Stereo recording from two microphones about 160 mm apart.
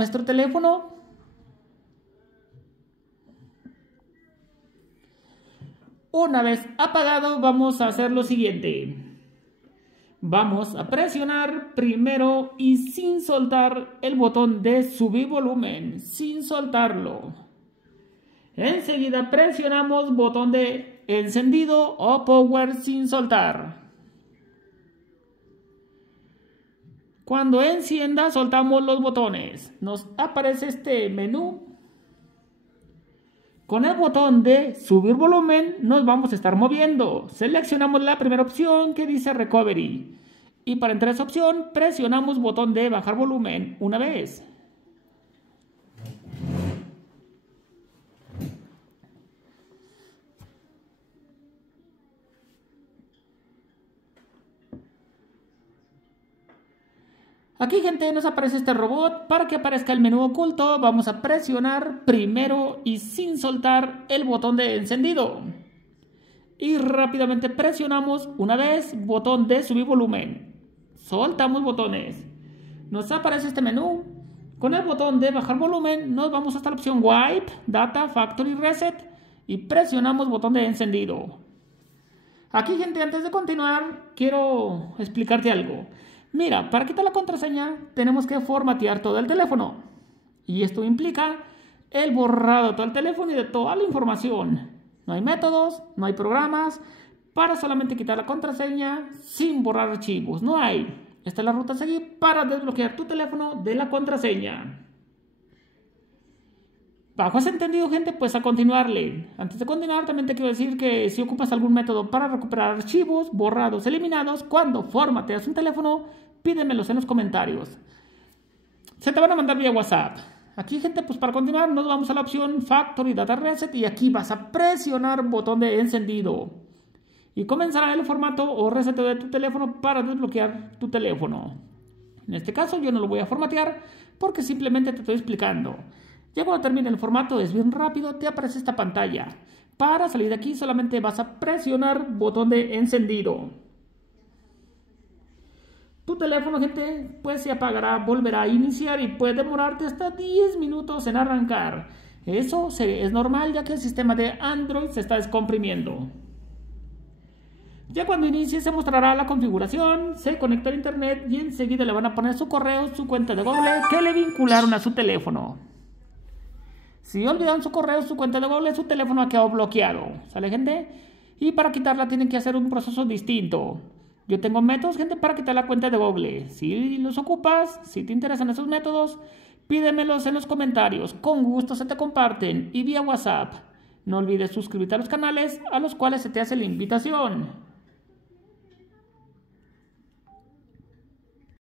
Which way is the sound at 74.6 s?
40° right (ahead or behind).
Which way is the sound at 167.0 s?
25° right (ahead or behind).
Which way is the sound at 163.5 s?
20° right (ahead or behind).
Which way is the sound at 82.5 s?
25° right (ahead or behind).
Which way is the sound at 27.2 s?
40° right (ahead or behind).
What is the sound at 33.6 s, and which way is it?
A woman's voice, 40° right (ahead or behind).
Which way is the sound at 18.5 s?
45° right (ahead or behind).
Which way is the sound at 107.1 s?
40° right (ahead or behind).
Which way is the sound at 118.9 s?
40° right (ahead or behind).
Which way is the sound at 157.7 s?
40° right (ahead or behind).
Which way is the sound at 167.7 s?
30° right (ahead or behind).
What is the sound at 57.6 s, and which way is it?
A woman's voice, 35° right (ahead or behind).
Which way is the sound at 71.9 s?
45° right (ahead or behind).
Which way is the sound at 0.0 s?
25° right (ahead or behind).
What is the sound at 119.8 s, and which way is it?
A woman's voice, 35° right (ahead or behind).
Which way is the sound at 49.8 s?
25° right (ahead or behind).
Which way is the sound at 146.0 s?
35° right (ahead or behind).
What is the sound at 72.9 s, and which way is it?
A woman's voice, 40° right (ahead or behind).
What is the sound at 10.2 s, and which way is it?
Speech, 40° right (ahead or behind).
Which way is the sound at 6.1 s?
25° right (ahead or behind).